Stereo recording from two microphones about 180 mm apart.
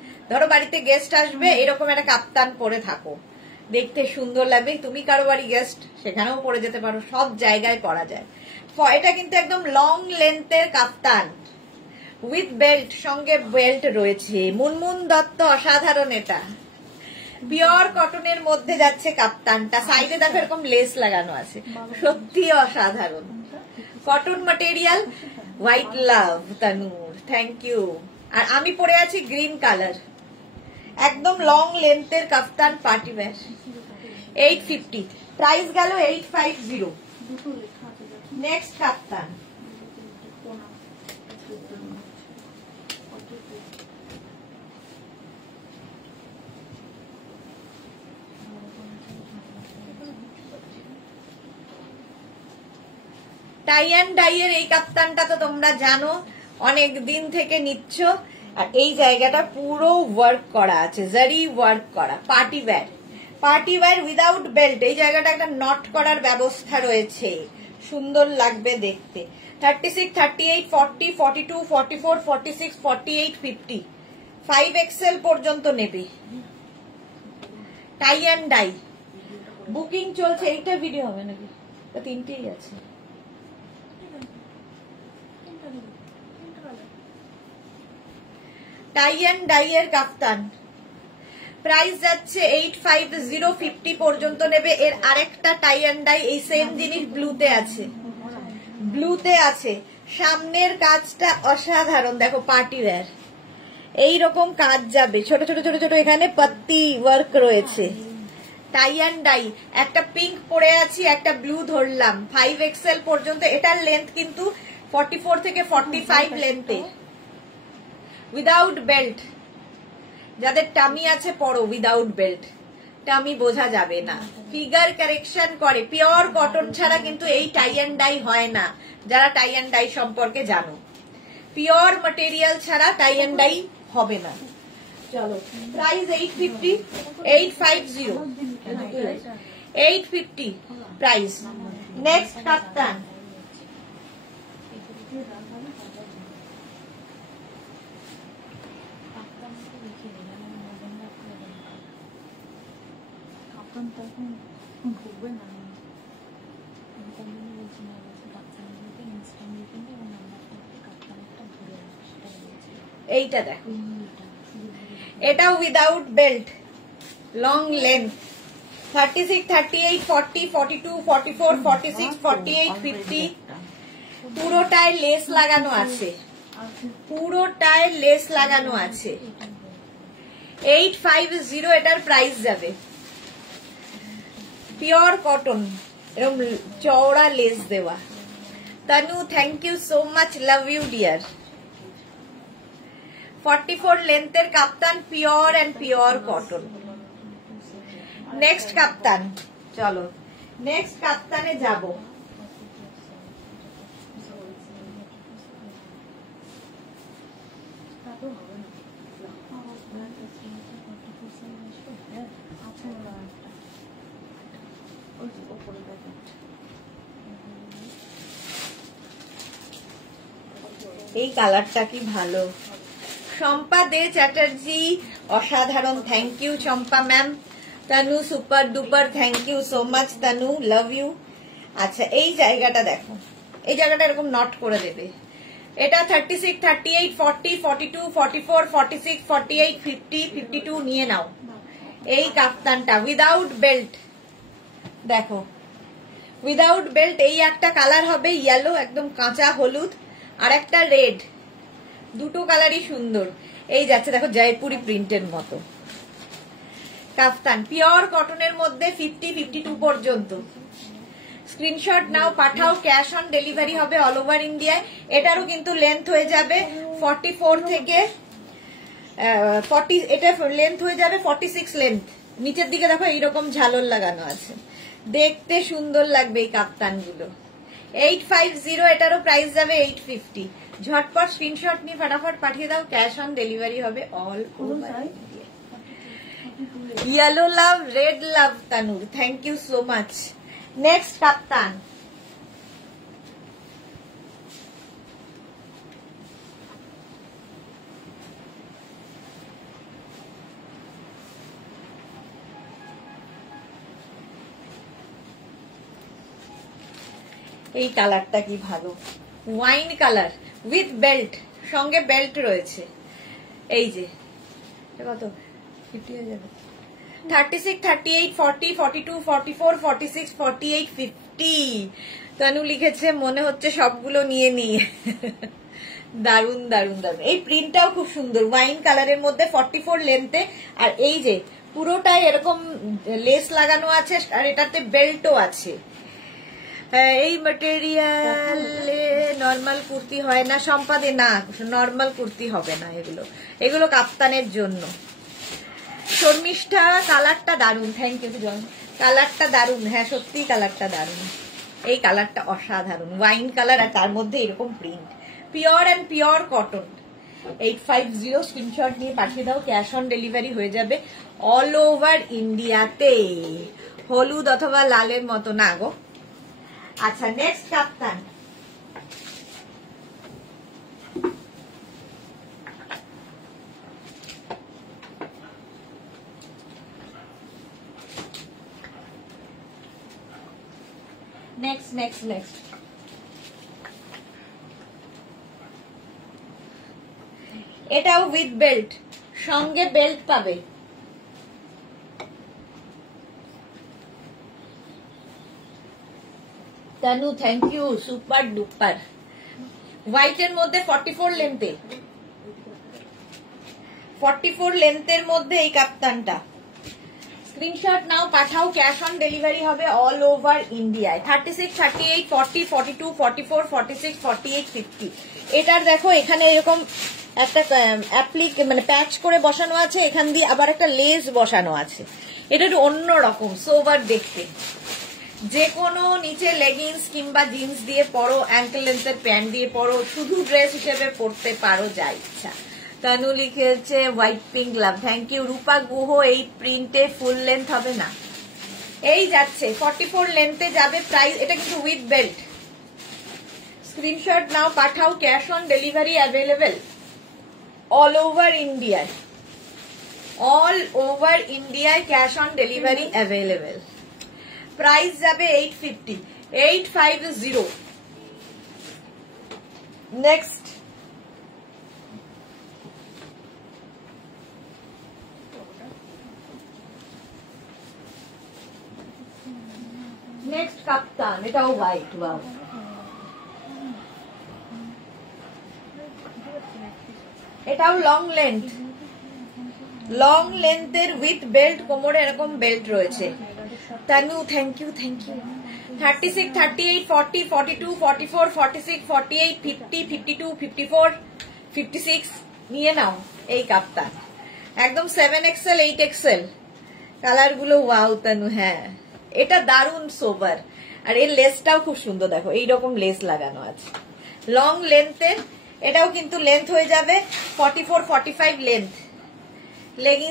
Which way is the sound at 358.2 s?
25° right (ahead or behind).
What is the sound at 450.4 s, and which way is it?
A woman's voice, 20° right (ahead or behind).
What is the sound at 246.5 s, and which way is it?
A woman's voice, 25° right (ahead or behind).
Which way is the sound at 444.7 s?
20° right (ahead or behind).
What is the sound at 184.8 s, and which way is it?
A woman's voice, 20° right (ahead or behind).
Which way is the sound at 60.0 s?
25° right (ahead or behind).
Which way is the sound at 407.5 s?
25° right (ahead or behind).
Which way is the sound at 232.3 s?
20° right (ahead or behind).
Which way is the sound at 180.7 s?
20° right (ahead or behind).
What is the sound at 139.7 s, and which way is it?
A woman's voice, 20° right (ahead or behind).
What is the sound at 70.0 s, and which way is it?
A woman's voice, 20° right (ahead or behind).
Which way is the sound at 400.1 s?
20° right (ahead or behind).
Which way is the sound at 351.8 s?
25° right (ahead or behind).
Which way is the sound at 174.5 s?
25° right (ahead or behind).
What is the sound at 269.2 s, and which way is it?
A woman's voice, 20° right (ahead or behind).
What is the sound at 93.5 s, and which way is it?
A woman's voice, 20° right (ahead or behind).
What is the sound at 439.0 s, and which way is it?
Speech, 20° right (ahead or behind).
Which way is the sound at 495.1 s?
25° right (ahead or behind).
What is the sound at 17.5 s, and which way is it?
A woman's voice, 25° right (ahead or behind).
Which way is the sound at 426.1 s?
25° right (ahead or behind).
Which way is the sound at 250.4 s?
25° right (ahead or behind).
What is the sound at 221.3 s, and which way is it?
Speech, 20° right (ahead or behind).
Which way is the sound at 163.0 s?
20° right (ahead or behind).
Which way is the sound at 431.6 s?
20° right (ahead or behind).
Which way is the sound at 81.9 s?
25° right (ahead or behind).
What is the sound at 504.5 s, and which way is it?
A woman's voice, 25° right (ahead or behind).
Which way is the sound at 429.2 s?
20° right (ahead or behind).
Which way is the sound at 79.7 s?
25° right (ahead or behind).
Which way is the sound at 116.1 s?
20° right (ahead or behind).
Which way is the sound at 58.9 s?
50° right (ahead or behind).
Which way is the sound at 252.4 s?
25° right (ahead or behind).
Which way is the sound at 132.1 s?
20° right (ahead or behind).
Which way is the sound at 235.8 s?
20° right (ahead or behind).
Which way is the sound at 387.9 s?
20° right (ahead or behind).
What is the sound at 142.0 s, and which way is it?
A woman's voice, centre (ahead or behind).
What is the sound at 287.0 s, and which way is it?
A woman's voice, 20° right (ahead or behind).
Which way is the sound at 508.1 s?
20° right (ahead or behind).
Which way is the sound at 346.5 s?
20° right (ahead or behind).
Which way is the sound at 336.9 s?
20° right (ahead or behind).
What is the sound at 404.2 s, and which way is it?
A woman's voice, 25° right (ahead or behind).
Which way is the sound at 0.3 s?
25° right (ahead or behind).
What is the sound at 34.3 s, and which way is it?
A woman's voice, 20° right (ahead or behind).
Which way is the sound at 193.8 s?
20° right (ahead or behind).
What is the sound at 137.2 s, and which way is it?
A woman's voice, 25° right (ahead or behind).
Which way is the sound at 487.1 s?
20° right (ahead or behind).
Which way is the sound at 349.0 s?
25° right (ahead or behind).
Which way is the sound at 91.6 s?
20° right (ahead or behind).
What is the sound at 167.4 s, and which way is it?
A woman's voice, 25° right (ahead or behind).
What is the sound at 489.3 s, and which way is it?
A woman's voice, 25° right (ahead or behind).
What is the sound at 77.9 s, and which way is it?
A woman's voice, 20° right (ahead or behind).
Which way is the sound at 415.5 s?
25° right (ahead or behind).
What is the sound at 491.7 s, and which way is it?
A woman's voice, 25° right (ahead or behind).